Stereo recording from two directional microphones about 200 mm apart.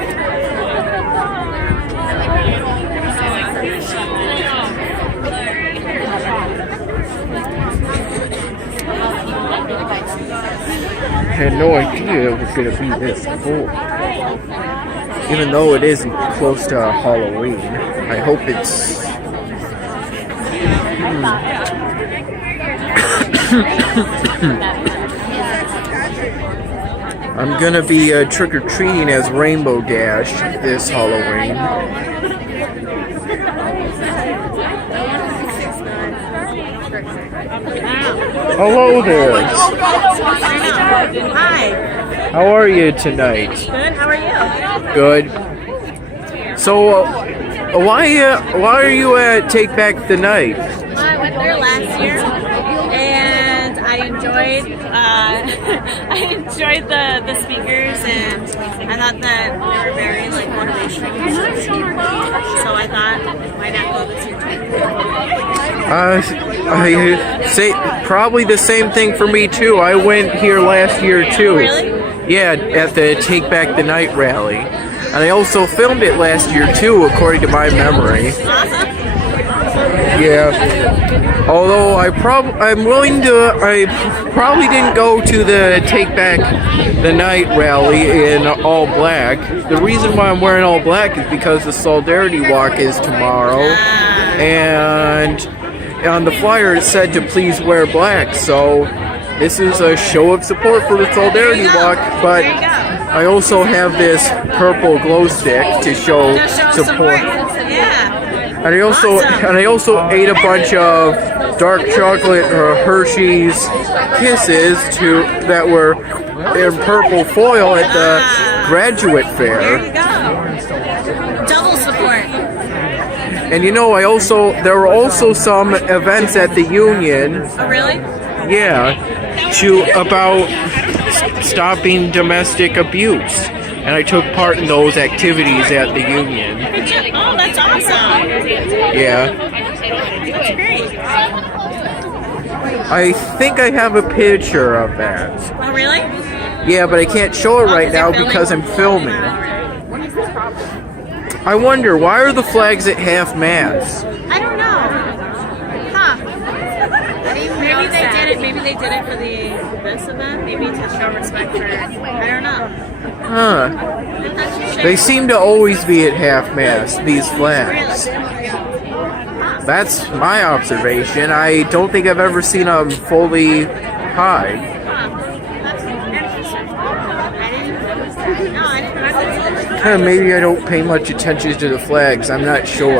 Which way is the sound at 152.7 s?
15° left (ahead or behind).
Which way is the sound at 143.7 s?
Centre (ahead or behind).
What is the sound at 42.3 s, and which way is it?
Speech, centre (ahead or behind).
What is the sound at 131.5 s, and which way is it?
A man's voice, 5° right (ahead or behind).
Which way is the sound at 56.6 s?
5° right (ahead or behind).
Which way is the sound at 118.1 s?
55° right (ahead or behind).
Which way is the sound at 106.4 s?
55° right (ahead or behind).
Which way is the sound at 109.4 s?
10° left (ahead or behind).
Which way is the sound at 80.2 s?
Centre (ahead or behind).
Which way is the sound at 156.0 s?
60° right (ahead or behind).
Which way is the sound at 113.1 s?
15° left (ahead or behind).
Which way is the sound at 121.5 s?
60° right (ahead or behind).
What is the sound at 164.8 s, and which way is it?
Speech, 15° left (ahead or behind).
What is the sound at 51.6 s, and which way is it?
Speech, 60° right (ahead or behind).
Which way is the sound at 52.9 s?
60° right (ahead or behind).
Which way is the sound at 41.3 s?
65° right (ahead or behind).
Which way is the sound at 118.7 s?
15° left (ahead or behind).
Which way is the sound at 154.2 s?
60° right (ahead or behind).